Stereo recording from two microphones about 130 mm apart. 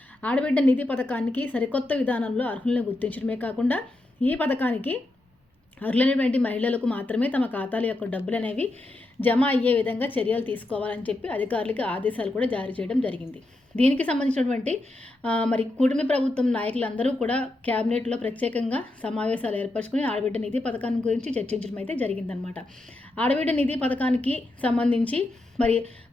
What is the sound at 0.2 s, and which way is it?
A woman's voice, 10° left (ahead or behind).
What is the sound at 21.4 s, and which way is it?
A woman's voice, 10° left (ahead or behind).